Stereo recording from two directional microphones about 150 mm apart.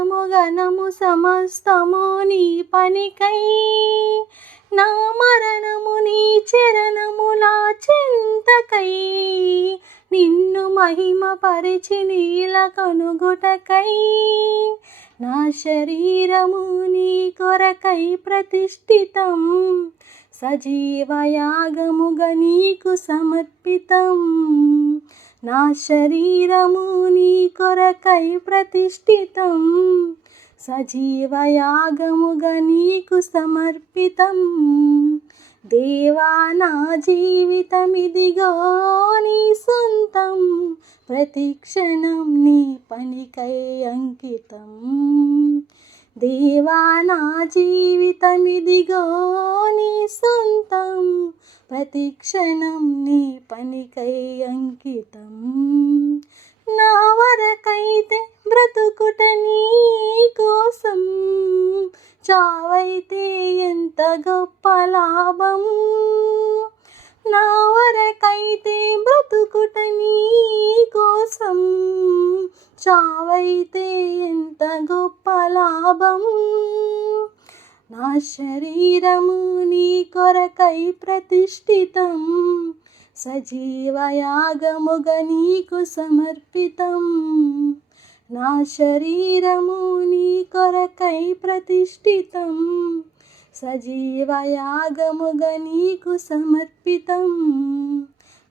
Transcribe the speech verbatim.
గణము సమస్తము నీ పనికై, నా మరణము నీ చరణముల చింతకై, నిన్ను మహిమ పరిచి నీల కనుగొటకై, నా శరీరము నీ కొరకై ప్రతిష్ఠితం, సజీవయాగముగా నీకు సమర్పితం. నా శరీరము నీ కొరకై ప్రతిష్ఠితం, సజీవయాగముగా నీకు సమర్పితం. దేవా నా జీవితమిదిగో నీ సొంతం, ప్రతి క్షణం నీ పనికై అంకితం. దేవా నా జీవితమిదిగో నీ సొంతం, ప్రతి క్షణం నీ పనికై అంకితం. నా వరకైతే బ్రతుకుట నీ కోసం, చావైతే ఎంత గొప్ప లాభం. నా వరకైతే బ్రతుకుట నీ కోసం, చావైతే ఎంత గొప్ప లాభం. నా శరీరము నీ కొరకై ప్రతిష్ఠితం, సజీవయాగముగా నీకు సమర్పితం. నా శరీరము నీ కొరకై ప్రతిష్ఠితం, సజీవయాగముగా నీకు సమర్పితం.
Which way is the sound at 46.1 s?
20° left (ahead or behind).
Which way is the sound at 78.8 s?
20° left (ahead or behind).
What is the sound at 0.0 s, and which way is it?
Female singing, 10° left (ahead or behind).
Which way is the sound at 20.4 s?
10° left (ahead or behind).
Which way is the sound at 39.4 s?
20° left (ahead or behind).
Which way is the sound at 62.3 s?
15° left (ahead or behind).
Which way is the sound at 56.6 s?
15° left (ahead or behind).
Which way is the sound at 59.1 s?
20° left (ahead or behind).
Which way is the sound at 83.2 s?
20° left (ahead or behind).